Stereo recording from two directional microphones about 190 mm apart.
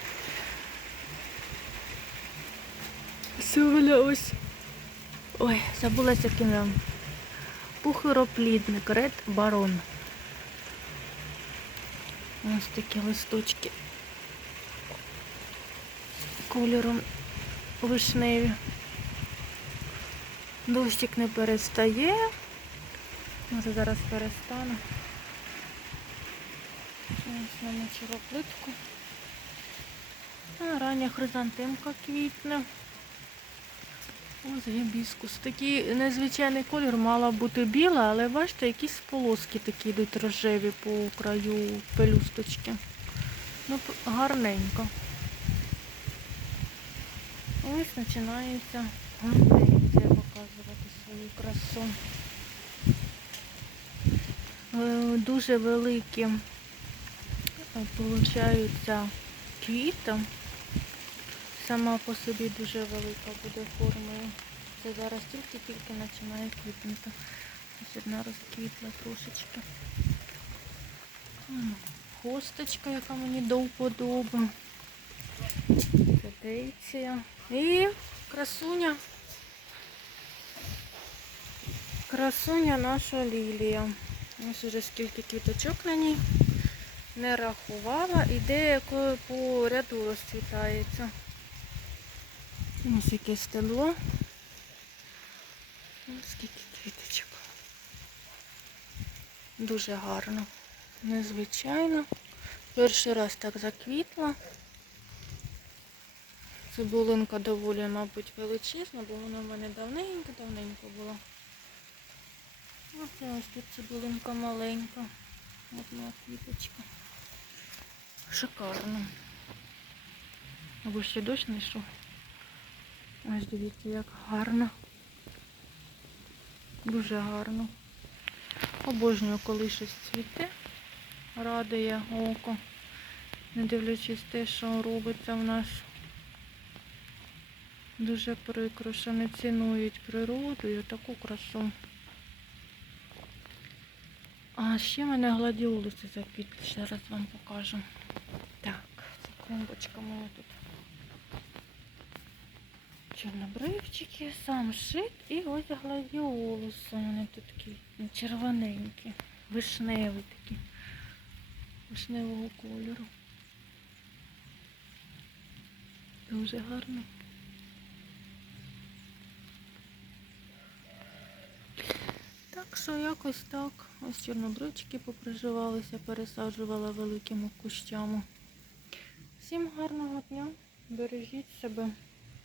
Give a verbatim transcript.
Все, ось. Ой, забулася кінем. Пухлороплідник, Ред Барон. Ось такі листочки. Кольором вишневі. Дощик не перестає. Може зараз перестане. Ось намочила плитку. А рання хризантемка квітне. Ось гібіскус. Такий незвичайний колір, мала бути біла, але бачите, якісь полоски такі йдуть рожеві по краю пелюсточки. Ну, гарненько. Ось починається гортензія показувати свою красу. Дуже великі получаються квіти. Сама по собі дуже велика буде формою. Це зараз тільки-тільки починає квітнути. Ось одна розквітла трошечки. Хосточка, яка мені до вподоби. Кадейція. І красуня. Красуня наша лілія. Ось уже скільки квіточок на ній. Не рахувала. Іде по ряду розцвітається. Ось яке стебло. Ось скільки квіточок. Дуже гарно. Незвичайно. Перший раз так заквітла. Цибулинка доволі, мабуть, величезна, бо вона в мене давненько-давненько була. Ось ось тут цибулинка маленька. Одна квіточка. Шикарно. Або ще дощ не йшов. Ось дивіться, як гарно. Дуже гарно. Обожнюю, коли щось цвіте. Радує око. Не дивлячись те, що робиться в нас. Дуже прикро, що не цінують природу і таку красу. А ще в мене гладіолуси заквітли. Зараз вам покажу. Так, секундочка моя тут. Чорнобривчики, сам шит і ось гладіолуси. Вони тут такі червоненькі, вишневі такі, вишневого кольору. Дуже гарно. Так що якось так. Ось чорнобривчики поприживалися, пересаджувала великими кущами. Всім гарного дня, бережіть себе.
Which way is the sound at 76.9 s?
15° left (ahead or behind).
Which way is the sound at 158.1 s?
10° left (ahead or behind).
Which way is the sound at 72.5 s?
5° right (ahead or behind).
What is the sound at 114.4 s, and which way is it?
Speech, 10° right (ahead or behind).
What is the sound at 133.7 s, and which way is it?
Speech, 15° left (ahead or behind).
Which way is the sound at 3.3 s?
20° left (ahead or behind).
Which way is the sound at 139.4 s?
10° left (ahead or behind).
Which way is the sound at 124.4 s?
10° left (ahead or behind).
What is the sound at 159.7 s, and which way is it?
Speech, 15° left (ahead or behind).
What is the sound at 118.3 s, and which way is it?
Speech, 15° left (ahead or behind).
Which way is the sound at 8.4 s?
10° left (ahead or behind).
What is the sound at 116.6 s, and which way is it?
Speech, 10° right (ahead or behind).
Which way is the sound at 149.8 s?
20° left (ahead or behind).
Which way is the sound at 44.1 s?
5° right (ahead or behind).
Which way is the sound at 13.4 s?
30° left (ahead or behind).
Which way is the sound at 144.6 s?
20° left (ahead or behind).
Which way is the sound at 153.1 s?
Centre (ahead or behind).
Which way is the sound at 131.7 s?
15° left (ahead or behind).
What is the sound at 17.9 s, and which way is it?
Speech, 10° left (ahead or behind).